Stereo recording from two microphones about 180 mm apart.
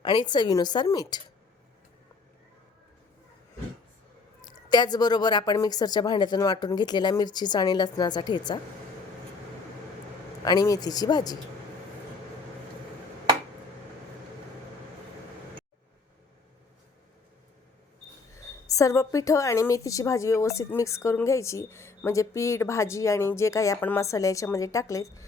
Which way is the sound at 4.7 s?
20° left (ahead or behind).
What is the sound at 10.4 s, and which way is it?
Speech, 20° left (ahead or behind).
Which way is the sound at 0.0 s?
25° left (ahead or behind).